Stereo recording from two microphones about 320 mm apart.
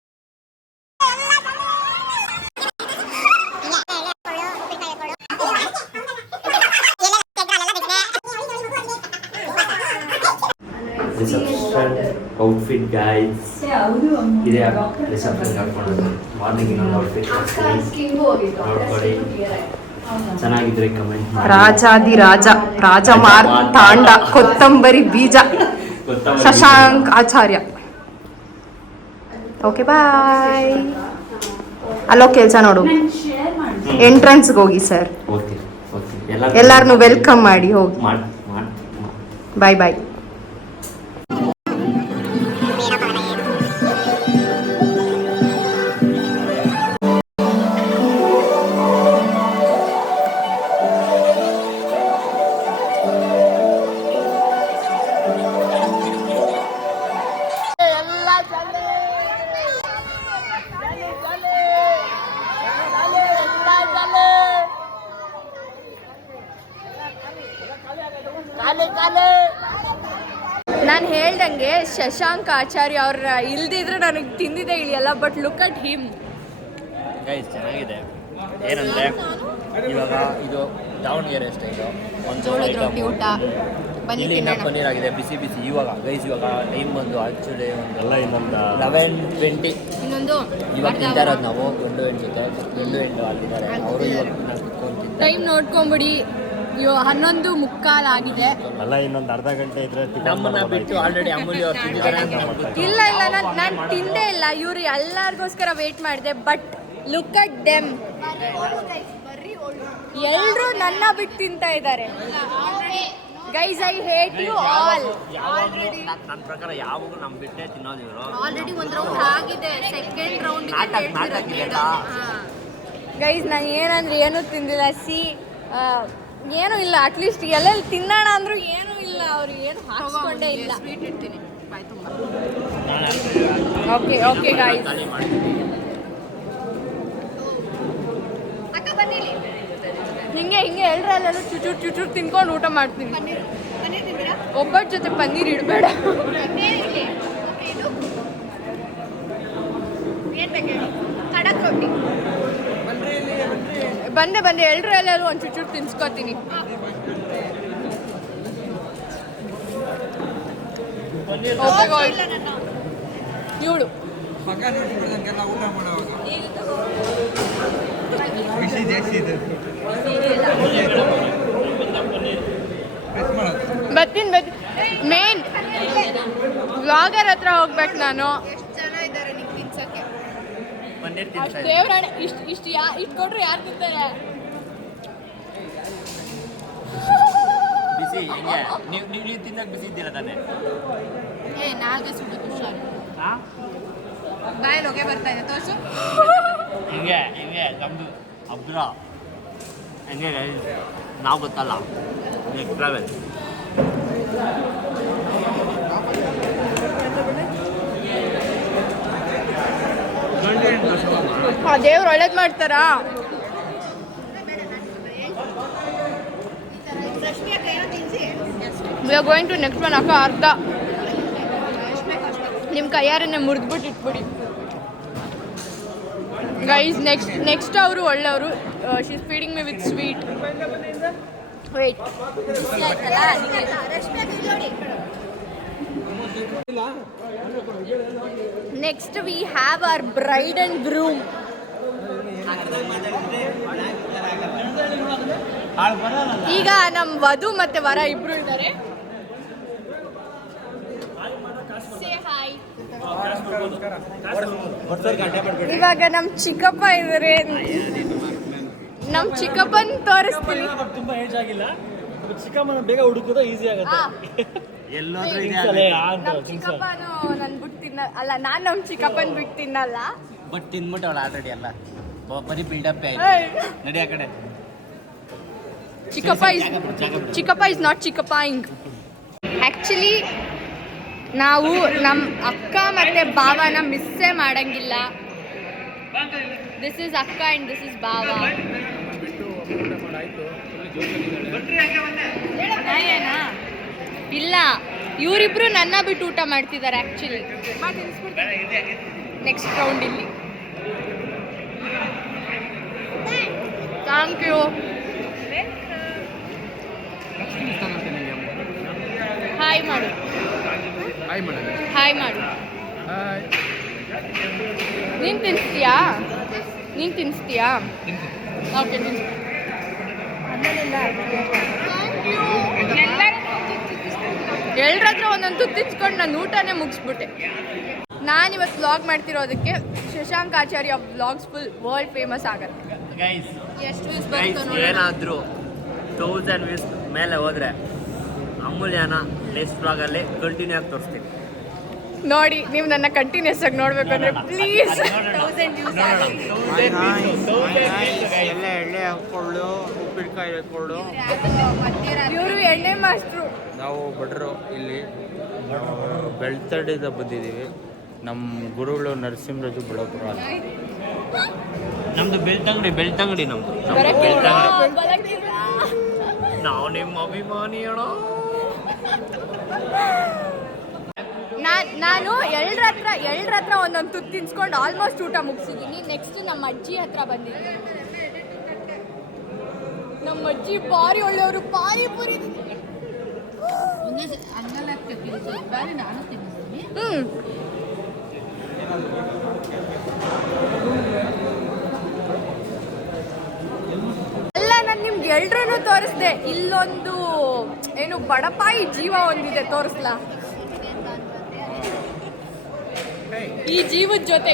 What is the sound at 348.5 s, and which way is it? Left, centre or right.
A woman's voice, centre.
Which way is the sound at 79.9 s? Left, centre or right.
Centre.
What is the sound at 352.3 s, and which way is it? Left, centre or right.
Speech, centre.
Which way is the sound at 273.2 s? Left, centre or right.
Centre.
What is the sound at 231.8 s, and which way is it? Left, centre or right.
Speech, centre.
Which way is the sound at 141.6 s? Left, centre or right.
Centre.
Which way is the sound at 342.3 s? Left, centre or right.
Centre.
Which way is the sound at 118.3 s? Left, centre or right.
Centre.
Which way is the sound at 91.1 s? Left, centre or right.
Centre.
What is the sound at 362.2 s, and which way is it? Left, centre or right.
A man's voice, right.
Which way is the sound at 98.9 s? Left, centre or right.
Centre.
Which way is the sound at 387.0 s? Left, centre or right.
Centre.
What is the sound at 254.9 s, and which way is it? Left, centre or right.
A man's voice, left.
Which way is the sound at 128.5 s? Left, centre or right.
Centre.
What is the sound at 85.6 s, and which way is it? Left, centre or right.
A man's voice, centre.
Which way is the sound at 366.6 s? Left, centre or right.
Centre.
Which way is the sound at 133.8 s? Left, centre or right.
Centre.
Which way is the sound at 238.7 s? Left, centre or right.
Centre.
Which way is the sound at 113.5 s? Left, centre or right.
Centre.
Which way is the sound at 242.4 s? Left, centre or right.
Centre.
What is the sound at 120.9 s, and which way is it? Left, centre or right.
A woman's voice, centre.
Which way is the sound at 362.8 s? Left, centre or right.
Centre.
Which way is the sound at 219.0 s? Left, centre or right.
Centre.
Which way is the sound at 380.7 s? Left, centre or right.
Centre.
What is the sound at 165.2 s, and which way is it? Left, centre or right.
Speech, right.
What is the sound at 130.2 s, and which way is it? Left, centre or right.
A woman's voice, centre.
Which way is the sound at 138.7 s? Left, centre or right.
Right.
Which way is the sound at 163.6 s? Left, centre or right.
Centre.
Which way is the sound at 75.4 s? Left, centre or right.
Centre.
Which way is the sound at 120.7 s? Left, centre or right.
Centre.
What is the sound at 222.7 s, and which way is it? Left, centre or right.
A woman's voice, centre.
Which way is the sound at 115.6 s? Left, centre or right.
Centre.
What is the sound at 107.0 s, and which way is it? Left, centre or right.
A woman's voice, left.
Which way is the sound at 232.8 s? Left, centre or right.
Centre.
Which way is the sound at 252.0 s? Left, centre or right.
Centre.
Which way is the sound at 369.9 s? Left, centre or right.
Centre.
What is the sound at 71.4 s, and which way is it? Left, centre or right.
A woman's voice, centre.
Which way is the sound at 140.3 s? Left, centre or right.
Centre.